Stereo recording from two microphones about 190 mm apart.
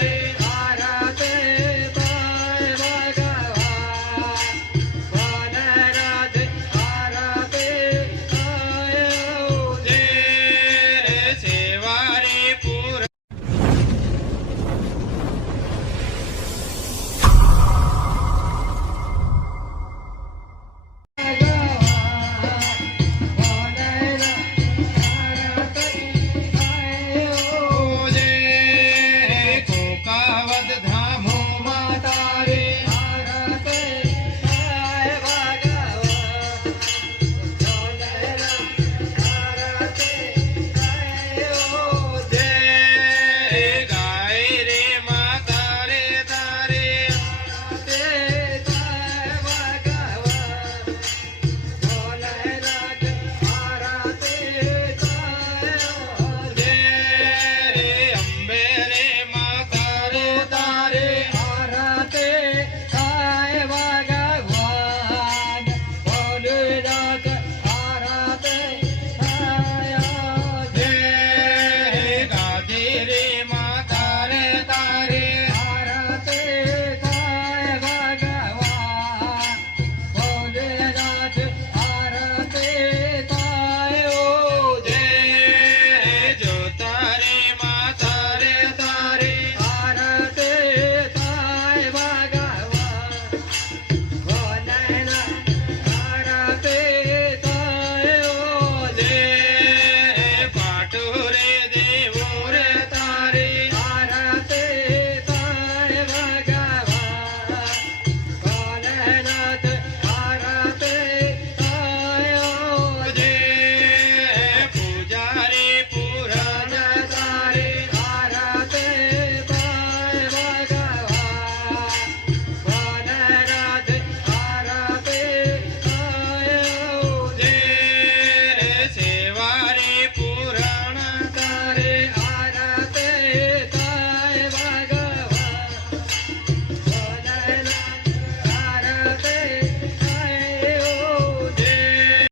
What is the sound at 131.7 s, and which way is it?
Music, 30° left (ahead or behind).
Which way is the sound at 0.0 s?
30° left (ahead or behind).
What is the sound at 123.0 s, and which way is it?
Music, 30° left (ahead or behind).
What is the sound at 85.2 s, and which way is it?
Music, 25° left (ahead or behind).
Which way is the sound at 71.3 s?
20° left (ahead or behind).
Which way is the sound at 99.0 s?
30° left (ahead or behind).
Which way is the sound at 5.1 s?
30° left (ahead or behind).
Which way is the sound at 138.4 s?
30° left (ahead or behind).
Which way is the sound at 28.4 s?
30° left (ahead or behind).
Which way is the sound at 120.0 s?
30° left (ahead or behind).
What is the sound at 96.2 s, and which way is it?
Music, 30° left (ahead or behind).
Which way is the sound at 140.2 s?
30° left (ahead or behind).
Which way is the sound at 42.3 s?
10° left (ahead or behind).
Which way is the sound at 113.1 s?
30° left (ahead or behind).